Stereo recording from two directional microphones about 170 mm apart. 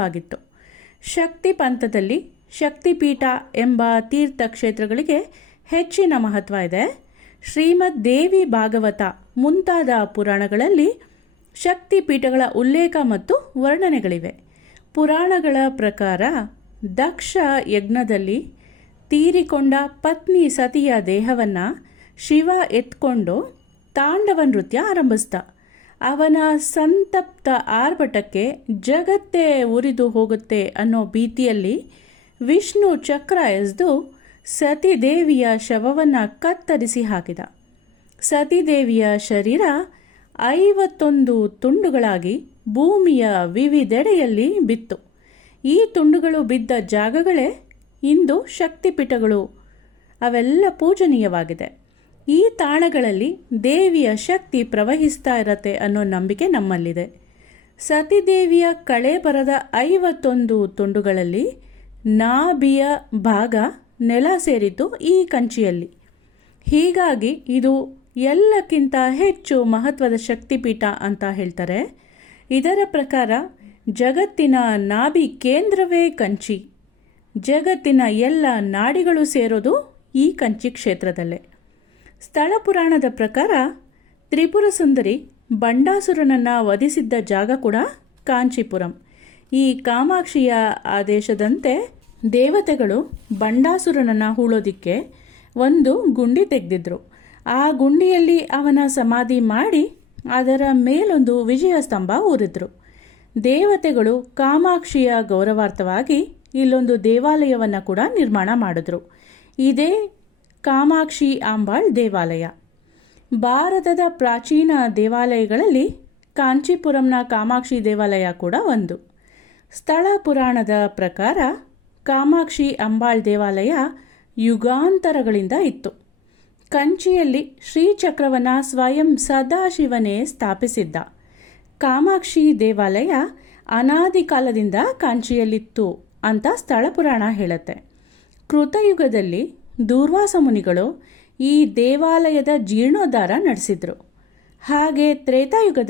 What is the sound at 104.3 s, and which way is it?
A woman's voice, 40° left (ahead or behind).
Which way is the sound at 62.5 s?
40° left (ahead or behind).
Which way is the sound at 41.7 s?
40° left (ahead or behind).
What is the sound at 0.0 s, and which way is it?
A woman's voice, 45° left (ahead or behind).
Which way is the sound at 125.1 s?
40° left (ahead or behind).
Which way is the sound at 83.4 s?
45° left (ahead or behind).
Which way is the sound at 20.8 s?
40° left (ahead or behind).